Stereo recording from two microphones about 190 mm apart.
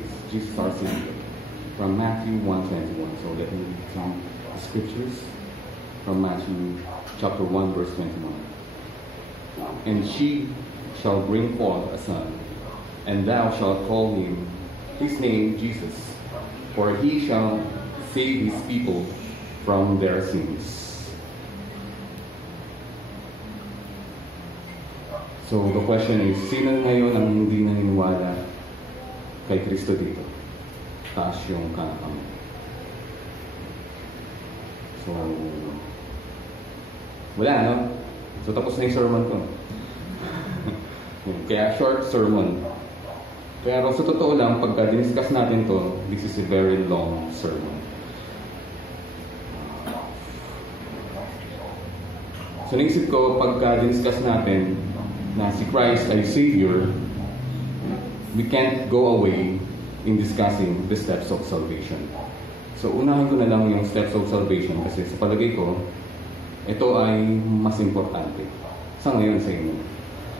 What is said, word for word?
Jesus starts in from Matthew one twenty-one. So let me read some scriptures from Matthew chapter one, verse twenty-one. And she shall bring forth a son, and thou shalt call him his name Jesus, for he shall save his people from their sins. So the question is, sino ngayon ang hindi naniniwala kay Kristo dito? Taas yung kanakam. So, wala, no? So, tapos na yung sermon ko. Kaya, short sermon. Pero sa totoo lang, pagka diniscuss natin to, this is a very long sermon. So, naisip ko, pagka diniscuss natin na si Christ ay Savior, we can't go away in discussing the steps of salvation. So, unahin ko na lang yung steps of salvation kasi sa palagay ko, ito ay mas importante sa ngayon sa inyo.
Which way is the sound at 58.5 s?
30° right (ahead or behind).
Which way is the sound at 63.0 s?
30° right (ahead or behind).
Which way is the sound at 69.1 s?
30° right (ahead or behind).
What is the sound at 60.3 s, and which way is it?
A man's voice, 30° right (ahead or behind).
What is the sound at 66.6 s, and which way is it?
A man's voice, 30° right (ahead or behind).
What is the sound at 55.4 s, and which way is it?
A man's voice, 30° right (ahead or behind).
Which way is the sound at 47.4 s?
40° right (ahead or behind).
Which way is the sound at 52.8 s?
30° right (ahead or behind).